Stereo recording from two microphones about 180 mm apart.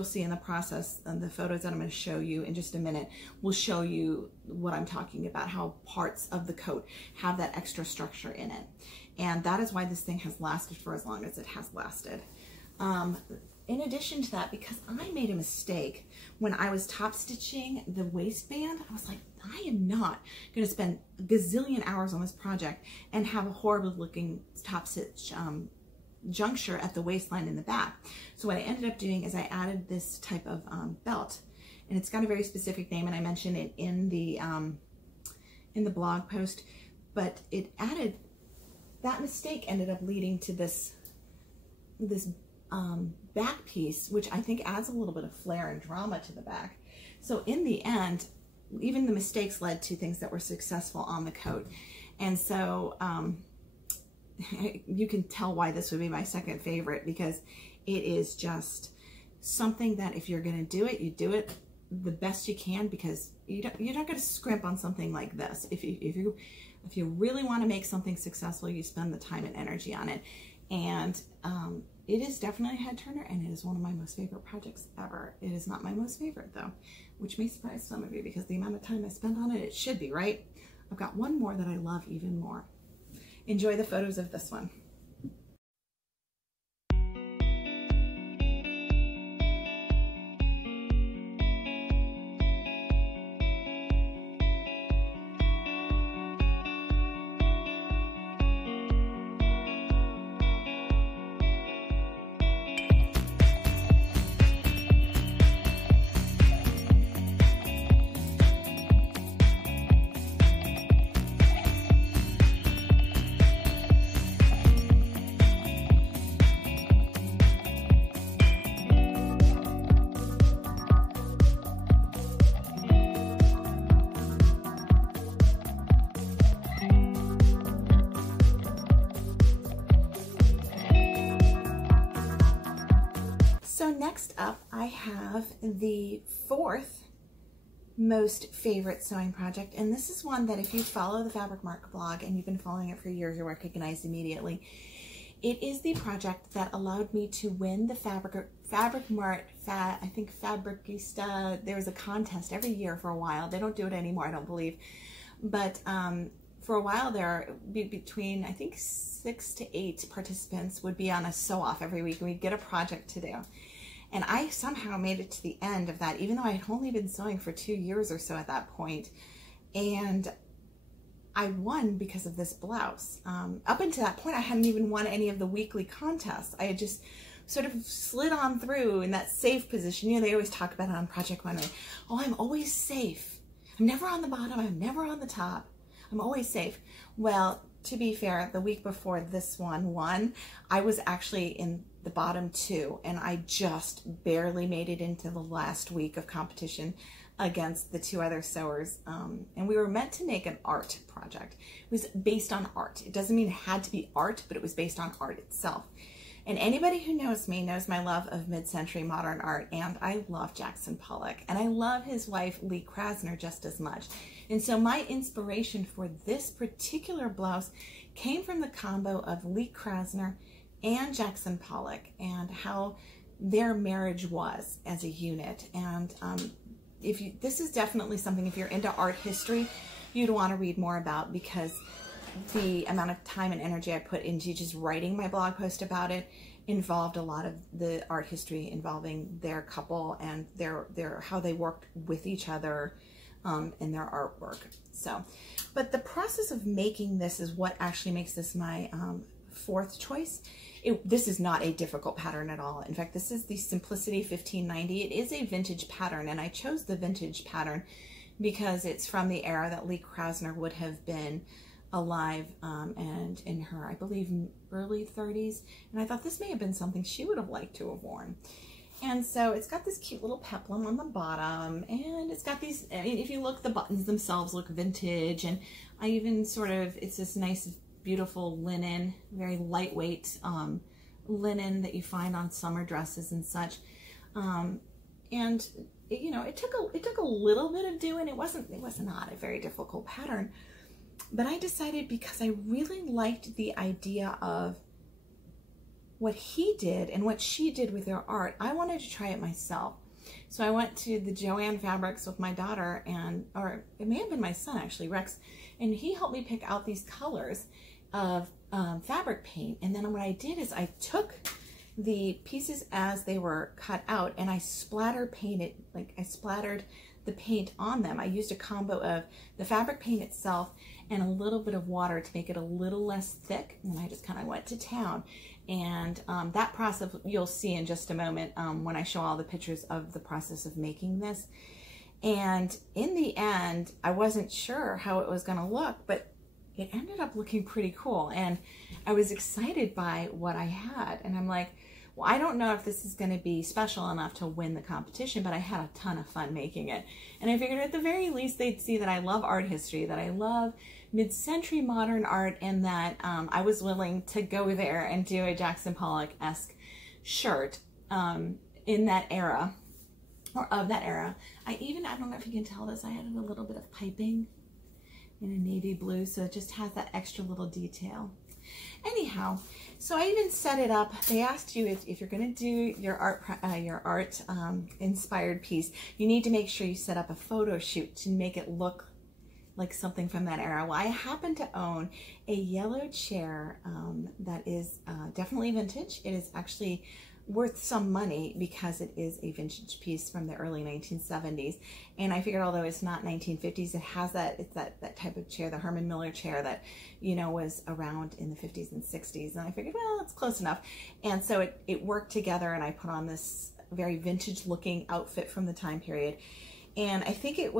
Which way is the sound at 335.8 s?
Centre (ahead or behind).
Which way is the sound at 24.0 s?
Centre (ahead or behind).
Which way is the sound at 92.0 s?
20° right (ahead or behind).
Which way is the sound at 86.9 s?
Centre (ahead or behind).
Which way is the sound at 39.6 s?
10° left (ahead or behind).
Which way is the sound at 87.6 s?
90° left.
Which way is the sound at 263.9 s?
Centre (ahead or behind).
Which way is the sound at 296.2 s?
Centre (ahead or behind).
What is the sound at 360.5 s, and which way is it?
A woman's voice, 5° left (ahead or behind).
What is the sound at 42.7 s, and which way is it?
A woman's voice, 10° left (ahead or behind).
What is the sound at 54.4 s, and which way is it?
Speech, 5° left (ahead or behind).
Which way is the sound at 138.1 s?
Centre (ahead or behind).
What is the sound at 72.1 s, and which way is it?
Speech, 5° left (ahead or behind).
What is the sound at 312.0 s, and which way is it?
Speech, 5° left (ahead or behind).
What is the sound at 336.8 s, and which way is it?
A woman's voice, centre (ahead or behind).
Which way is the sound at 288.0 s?
5° left (ahead or behind).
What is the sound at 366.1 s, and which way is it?
A woman's voice, 5° left (ahead or behind).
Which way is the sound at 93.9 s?
Centre (ahead or behind).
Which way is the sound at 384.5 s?
Centre (ahead or behind).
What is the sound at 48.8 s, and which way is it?
Speech, centre (ahead or behind).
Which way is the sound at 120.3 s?
Centre (ahead or behind).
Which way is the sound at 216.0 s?
Centre (ahead or behind).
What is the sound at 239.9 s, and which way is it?
Speech, centre (ahead or behind).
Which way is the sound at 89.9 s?
Centre (ahead or behind).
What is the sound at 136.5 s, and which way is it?
A woman's voice, centre (ahead or behind).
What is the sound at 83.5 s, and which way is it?
Speech, centre (ahead or behind).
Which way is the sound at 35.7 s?
5° left (ahead or behind).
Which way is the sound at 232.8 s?
Centre (ahead or behind).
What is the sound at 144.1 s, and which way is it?
Speech, centre (ahead or behind).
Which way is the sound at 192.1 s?
Centre (ahead or behind).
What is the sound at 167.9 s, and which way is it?
A woman's voice, centre (ahead or behind).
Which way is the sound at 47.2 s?
Centre (ahead or behind).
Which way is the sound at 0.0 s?
Centre (ahead or behind).